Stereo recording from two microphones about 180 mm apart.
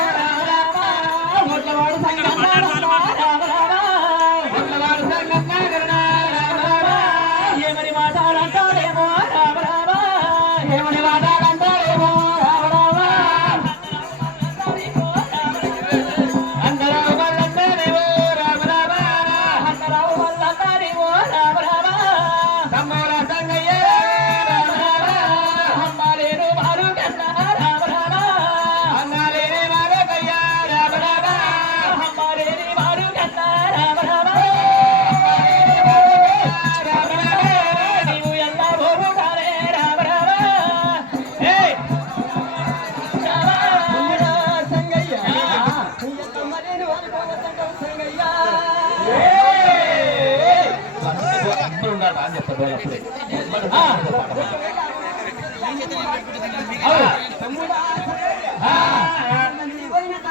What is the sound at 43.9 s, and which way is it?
Music, 60° right (ahead or behind).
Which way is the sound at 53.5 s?
55° right (ahead or behind).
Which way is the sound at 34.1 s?
55° right (ahead or behind).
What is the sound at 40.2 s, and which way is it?
Music, 50° right (ahead or behind).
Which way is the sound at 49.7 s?
60° right (ahead or behind).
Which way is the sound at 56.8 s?
55° right (ahead or behind).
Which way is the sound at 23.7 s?
60° right (ahead or behind).